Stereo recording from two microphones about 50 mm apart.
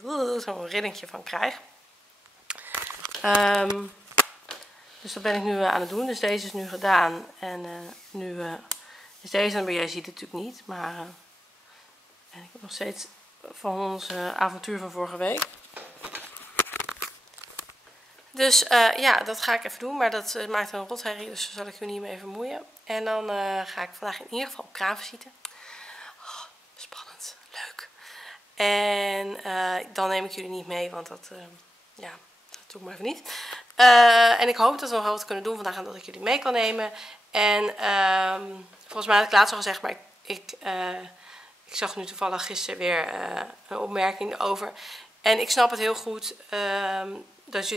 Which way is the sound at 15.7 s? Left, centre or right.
Right.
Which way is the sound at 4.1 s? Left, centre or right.
Right.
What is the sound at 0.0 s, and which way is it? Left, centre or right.
Speech, centre.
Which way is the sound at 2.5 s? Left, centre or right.
Centre.